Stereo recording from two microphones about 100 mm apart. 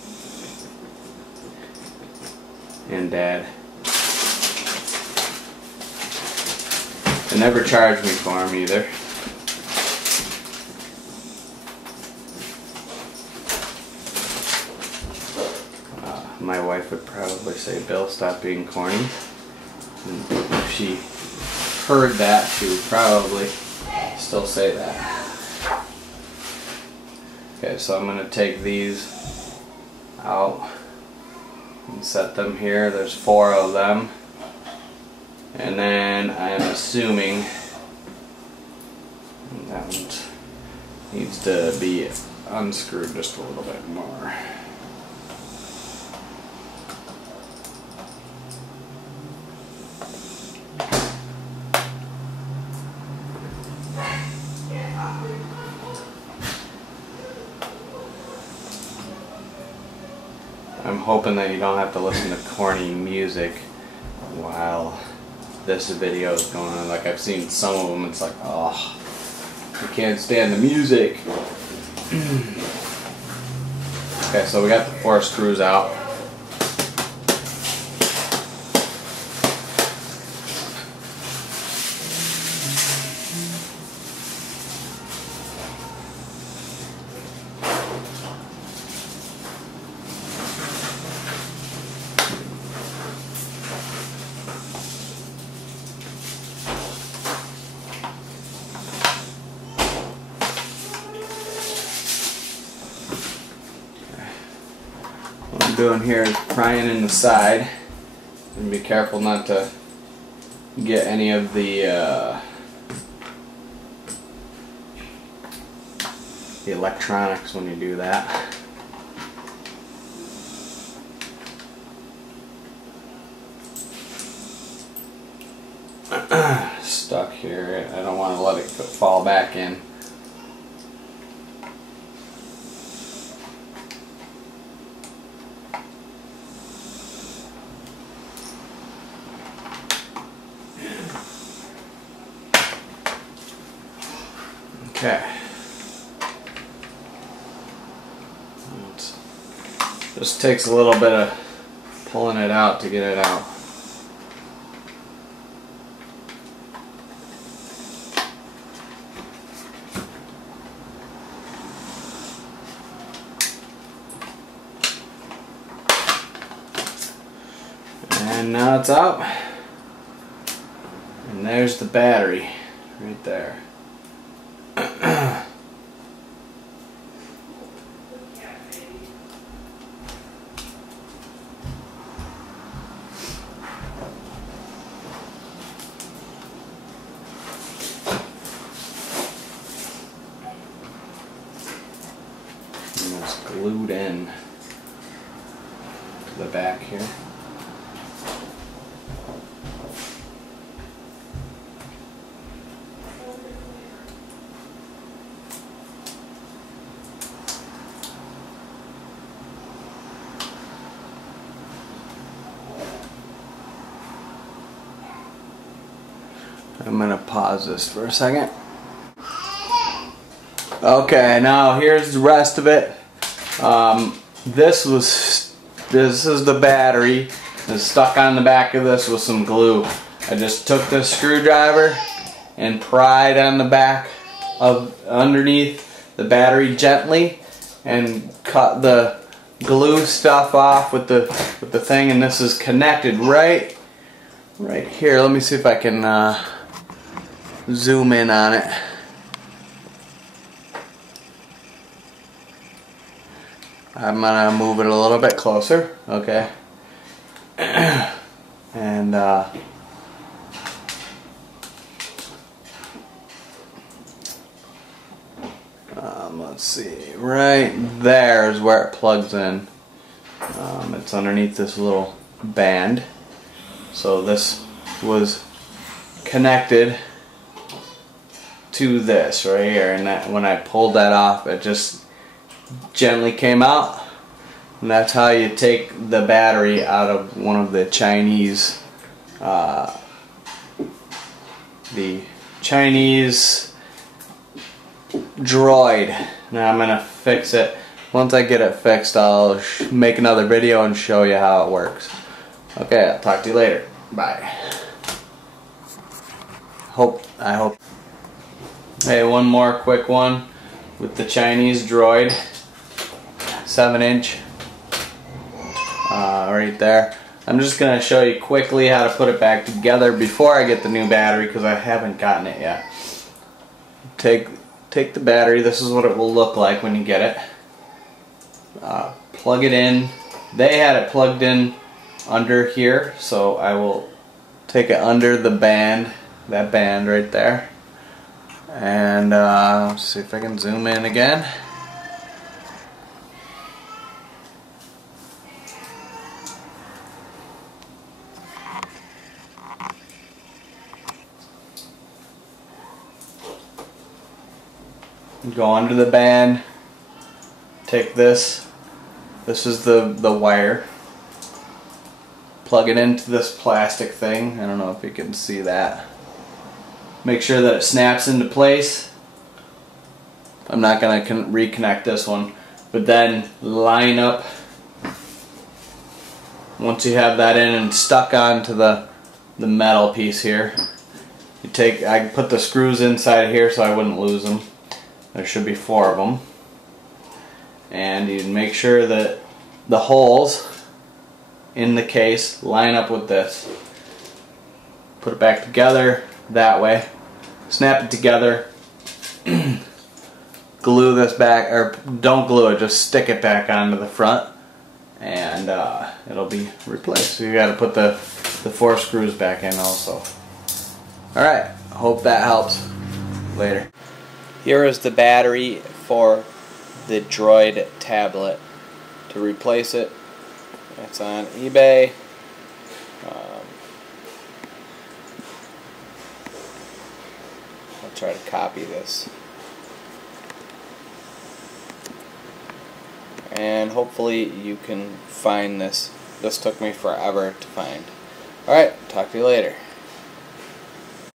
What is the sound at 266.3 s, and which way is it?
Speech, 10° right (ahead or behind).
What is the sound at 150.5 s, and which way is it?
Speech, 5° right (ahead or behind).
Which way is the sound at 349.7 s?
20° right (ahead or behind).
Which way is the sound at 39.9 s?
Centre (ahead or behind).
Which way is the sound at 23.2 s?
10° right (ahead or behind).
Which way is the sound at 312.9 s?
5° right (ahead or behind).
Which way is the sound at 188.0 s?
5° right (ahead or behind).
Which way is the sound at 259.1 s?
10° right (ahead or behind).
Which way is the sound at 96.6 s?
10° right (ahead or behind).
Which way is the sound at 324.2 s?
10° right (ahead or behind).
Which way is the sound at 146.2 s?
5° right (ahead or behind).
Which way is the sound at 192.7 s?
5° right (ahead or behind).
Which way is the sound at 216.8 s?
15° right (ahead or behind).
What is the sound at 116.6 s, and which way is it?
Speech, 10° right (ahead or behind).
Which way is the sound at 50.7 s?
10° right (ahead or behind).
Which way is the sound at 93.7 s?
10° right (ahead or behind).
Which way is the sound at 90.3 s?
10° right (ahead or behind).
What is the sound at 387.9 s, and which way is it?
Speech, 10° right (ahead or behind).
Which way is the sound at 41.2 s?
5° right (ahead or behind).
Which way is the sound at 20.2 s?
10° right (ahead or behind).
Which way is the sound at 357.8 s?
5° right (ahead or behind).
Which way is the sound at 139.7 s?
5° right (ahead or behind).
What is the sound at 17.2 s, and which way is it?
Speech, 5° right (ahead or behind).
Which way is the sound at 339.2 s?
10° right (ahead or behind).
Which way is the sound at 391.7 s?
10° right (ahead or behind).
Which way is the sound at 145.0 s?
10° right (ahead or behind).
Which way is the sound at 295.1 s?
5° right (ahead or behind).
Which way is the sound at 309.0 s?
10° right (ahead or behind).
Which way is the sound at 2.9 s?
15° right (ahead or behind).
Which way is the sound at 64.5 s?
10° right (ahead or behind).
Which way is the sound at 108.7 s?
10° right (ahead or behind).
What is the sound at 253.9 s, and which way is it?
Speech, 10° right (ahead or behind).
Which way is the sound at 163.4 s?
5° right (ahead or behind).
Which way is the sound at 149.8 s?
5° right (ahead or behind).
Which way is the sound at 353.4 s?
5° right (ahead or behind).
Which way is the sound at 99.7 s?
10° right (ahead or behind).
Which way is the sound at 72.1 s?
15° right (ahead or behind).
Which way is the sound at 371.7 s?
10° right (ahead or behind).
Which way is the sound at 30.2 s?
20° right (ahead or behind).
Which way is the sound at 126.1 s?
10° right (ahead or behind).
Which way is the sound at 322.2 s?
10° right (ahead or behind).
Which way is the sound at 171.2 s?
10° right (ahead or behind).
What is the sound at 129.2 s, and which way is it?
Speech, 10° right (ahead or behind).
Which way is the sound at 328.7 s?
10° right (ahead or behind).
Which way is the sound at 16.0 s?
10° right (ahead or behind).